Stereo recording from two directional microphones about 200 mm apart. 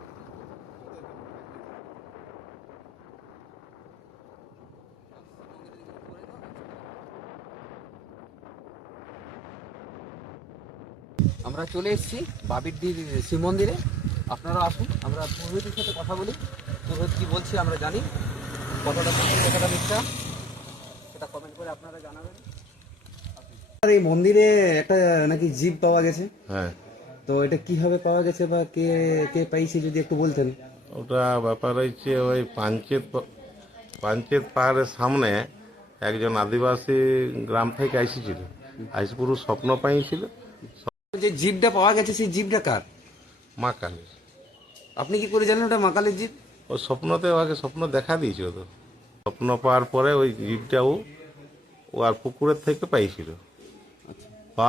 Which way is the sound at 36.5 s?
5° right (ahead or behind).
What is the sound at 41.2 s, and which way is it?
Speech, 20° left (ahead or behind).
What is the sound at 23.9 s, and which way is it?
Speech, 55° left (ahead or behind).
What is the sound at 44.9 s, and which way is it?
A man's voice, 15° left (ahead or behind).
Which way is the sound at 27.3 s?
55° left (ahead or behind).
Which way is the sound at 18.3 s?
Centre (ahead or behind).